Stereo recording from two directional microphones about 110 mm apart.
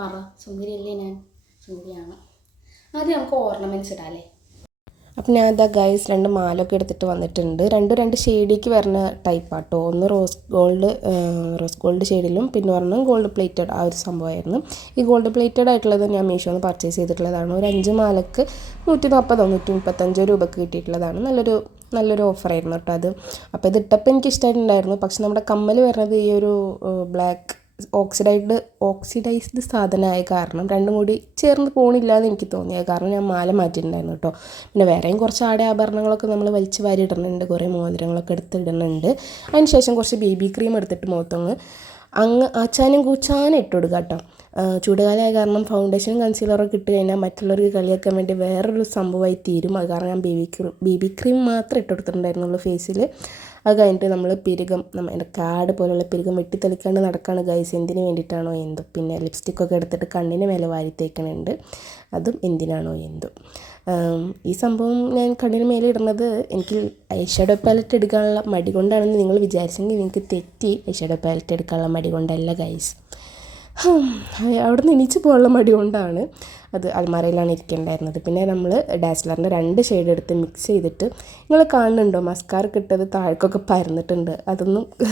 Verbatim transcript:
പറ സുന്ദരിയല്ലേ? ഞാൻ സുന്ദരിയാണ്. ആദ്യം നമുക്ക് ഓർണമെൻറ്റ്സ് ഇടാം അല്ലേ? അപ്പം ഞാൻ ഇതാ ഗൈസ് രണ്ട് മാലൊക്കെ എടുത്തിട്ട് വന്നിട്ടുണ്ട്. രണ്ടും രണ്ട് ഷെയ്ഡിലേക്ക് വരുന്ന ടൈപ്പാട്ടോ. ഒന്ന് റോസ് ഗോൾഡ് റോസ് ഗോൾഡ് ഷെയ്ഡിലും പിന്നെ ഒരെണ്ണം ഗോൾഡ് പ്ലേറ്റഡ് ആ ഒരു സംഭവമായിരുന്നു. ഈ ഗോൾഡ് പ്ലേറ്റഡ് ആയിട്ടുള്ളത് ഞാൻ മീഷോന്ന് പർച്ചേസ് ചെയ്തിട്ടുള്ളതാണ്. ഒരു അഞ്ച് മാലക്ക് നൂറ്റി നാൽപ്പതോ നൂറ്റി മുപ്പത്തഞ്ചോ രൂപക്ക് കിട്ടിയിട്ടുള്ളതാണ്. നല്ലൊരു നല്ലൊരു ഓഫറായിരുന്നു കേട്ടോ അത്. അപ്പോൾ ഇത് ഇട്ടപ്പോൾ എനിക്ക് ഇഷ്ടമായിട്ടുണ്ടായിരുന്നു. പക്ഷെ നമ്മുടെ കമ്മൽ വരുന്നത് ഈ ഒരു ബ്ലാക്ക് ഓക്സിഡൈഡ് ഓക്സിഡൈസ്ഡ് സാധനമായ കാരണം രണ്ടും കൂടി ചേർന്ന് പോണില്ല എന്ന് എനിക്ക് തോന്നിയത് കാരണം ഞാൻ മാല മാറ്റിയിട്ടുണ്ടായിരുന്നു കേട്ടോ. പിന്നെ വേറെയും കുറച്ച് ആടെ ആഭരണങ്ങളൊക്കെ നമ്മൾ വലിച്ച് വാരി ഇടുന്നുണ്ട്. കുറേ മോതിരങ്ങളൊക്കെ എടുത്തിടുന്നുണ്ട്. അതിന് ശേഷം കുറച്ച് ബേബി ക്രീം എടുത്തിട്ട് മുഖത്തൊന്ന് അങ്ങ് ആച്ചാനും കൂച്ചാനും ഇട്ട് കൊടുക്കുക കേട്ടോ. ചൂടുകാലമായ കാരണം ഫൗണ്ടേഷൻ കൺസീലറൊക്കെ ഇട്ട് കഴിഞ്ഞാൽ മറ്റുള്ളവർക്ക് കളിയാക്കാൻ വേണ്ടി വേറൊരു സംഭവമായി തീരും. അത് കാരണം ഞാൻ ബേബി ക്രീം ബേബി ക്രീം മാത്രം ഇട്ട് കൊടുത്തിട്ടുണ്ടായിരുന്നുള്ളൂ ഫേസിൽ. അത് കഴിഞ്ഞിട്ട് നമ്മൾ പിരുകം നമ്മുടെ കാട് പോലുള്ള പിരുകം വെട്ടിത്തെളിക്കാണ്ട് നടക്കുകയാണ് ഗൈസ്. എന്തിനു വേണ്ടിയിട്ടാണോ എന്തോ. പിന്നെ ലിപ്സ്റ്റിക്കൊക്കെ എടുത്തിട്ട് കണ്ണിന് മേലെ വാരി തേക്കണുണ്ട്. അതും എന്തിനാണോ എന്തോ. ഈ സംഭവം ഞാൻ കണ്ണിന് മേലെ ഇടുന്നത് എനിക്ക് ഐ ഷാഡോ പാലറ്റ് എടുക്കാനുള്ള മടി കൊണ്ടാണെന്ന് നിങ്ങൾ വിചാരിച്ചെങ്കിൽ നിങ്ങൾക്ക് തെറ്റി. ഐ ഷാഡോ പാലറ്റ് എടുക്കാനുള്ള മടി കൊണ്ടല്ല ഗൈസ്. അവിടെ നിന്ന് എണീച്ച് പോകാനുള്ള മടി കൊണ്ടാണ്. അത് അൽമാരയിലാണ് ഇരിക്കേണ്ടായിരുന്നത്. പിന്നെ നമ്മൾ ഡാസ്ലറിൻ്റെ രണ്ട് ഷെയ്ഡ് എടുത്ത് മിക്സ് ചെയ്തിട്ട് നിങ്ങൾ കാണുന്നുണ്ടോ മസ്കാര ഇട്ടത് താഴേക്കൊക്കെ പരന്നിട്ടുണ്ട്. അതൊന്നും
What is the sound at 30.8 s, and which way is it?
Speech, 15° right (ahead or behind).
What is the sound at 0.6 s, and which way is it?
A woman's voice, 30° left (ahead or behind).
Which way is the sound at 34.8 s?
45° right (ahead or behind).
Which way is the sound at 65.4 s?
25° right (ahead or behind).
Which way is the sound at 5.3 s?
65° right (ahead or behind).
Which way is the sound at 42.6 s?
25° right (ahead or behind).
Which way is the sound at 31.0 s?
30° right (ahead or behind).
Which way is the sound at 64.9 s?
10° right (ahead or behind).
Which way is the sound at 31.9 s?
30° right (ahead or behind).